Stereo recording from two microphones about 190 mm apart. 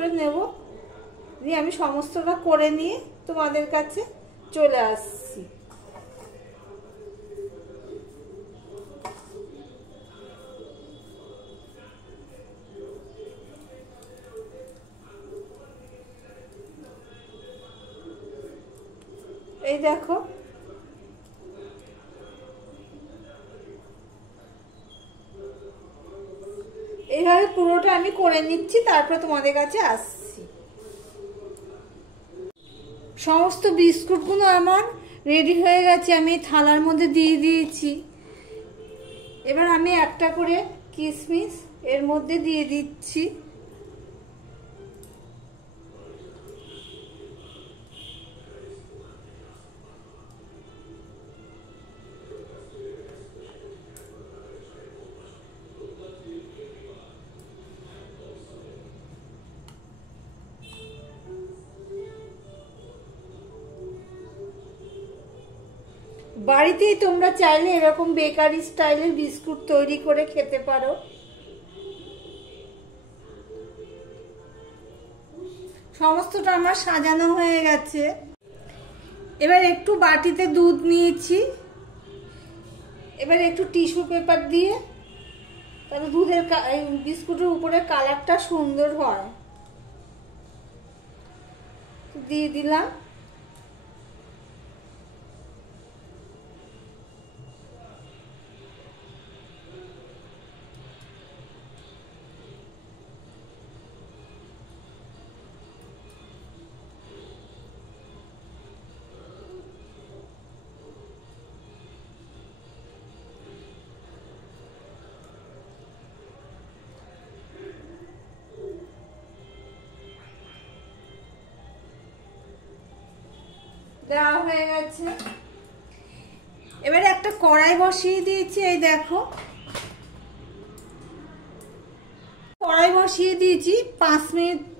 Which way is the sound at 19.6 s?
35° right (ahead or behind).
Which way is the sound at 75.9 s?
50° right (ahead or behind).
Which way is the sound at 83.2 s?
45° right (ahead or behind).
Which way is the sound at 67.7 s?
30° right (ahead or behind).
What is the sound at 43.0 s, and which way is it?
A woman's voice, 60° right (ahead or behind).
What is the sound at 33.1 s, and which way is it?
A woman's voice, 35° right (ahead or behind).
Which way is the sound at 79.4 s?
65° right (ahead or behind).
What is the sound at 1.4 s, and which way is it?
A woman's voice, 35° right (ahead or behind).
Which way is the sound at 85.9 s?
35° right (ahead or behind).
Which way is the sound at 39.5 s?
65° right (ahead or behind).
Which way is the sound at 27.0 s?
35° right (ahead or behind).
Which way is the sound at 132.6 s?
40° right (ahead or behind).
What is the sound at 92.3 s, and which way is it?
A woman's voice, 40° right (ahead or behind).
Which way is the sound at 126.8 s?
60° right (ahead or behind).